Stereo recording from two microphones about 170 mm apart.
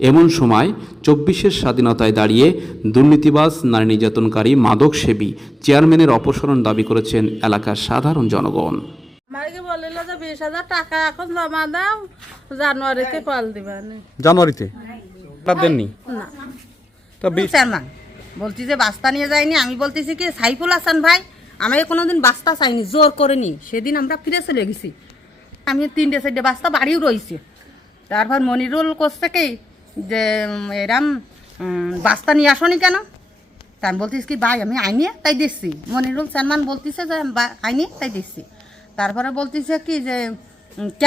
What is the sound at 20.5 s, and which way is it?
A woman's voice, 5° right (ahead or behind).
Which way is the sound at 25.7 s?
Centre (ahead or behind).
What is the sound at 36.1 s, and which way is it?
Speech, 10° left (ahead or behind).